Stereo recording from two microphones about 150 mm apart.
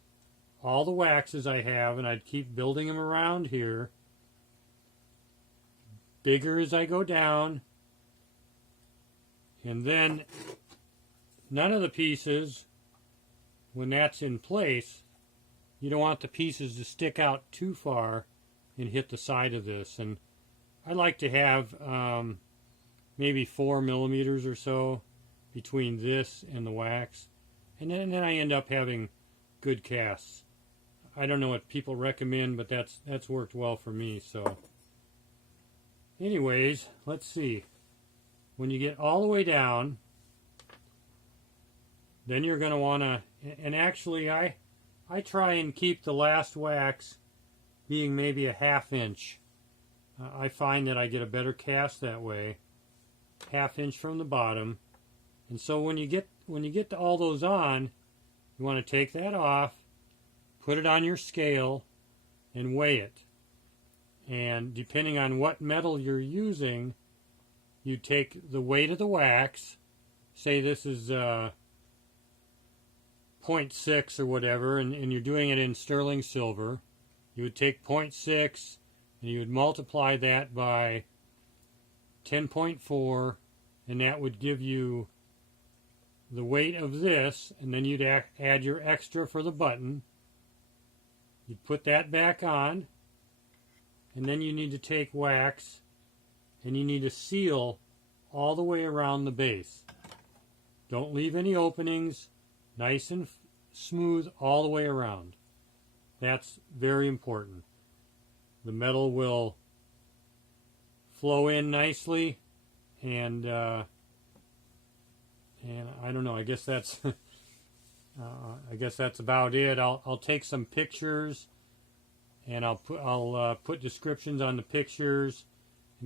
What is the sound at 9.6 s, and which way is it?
Speech, 40° right (ahead or behind).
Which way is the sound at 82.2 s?
40° right (ahead or behind).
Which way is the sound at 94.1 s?
40° right (ahead or behind).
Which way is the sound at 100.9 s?
40° right (ahead or behind).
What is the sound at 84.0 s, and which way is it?
Speech, 40° right (ahead or behind).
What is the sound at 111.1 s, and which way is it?
Speech, 35° right (ahead or behind).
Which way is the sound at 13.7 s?
45° right (ahead or behind).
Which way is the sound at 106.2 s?
40° right (ahead or behind).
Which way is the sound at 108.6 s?
30° right (ahead or behind).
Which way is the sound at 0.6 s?
35° right (ahead or behind).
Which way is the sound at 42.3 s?
45° right (ahead or behind).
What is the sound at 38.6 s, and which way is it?
Speech, 40° right (ahead or behind).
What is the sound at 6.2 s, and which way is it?
Speech, 35° right (ahead or behind).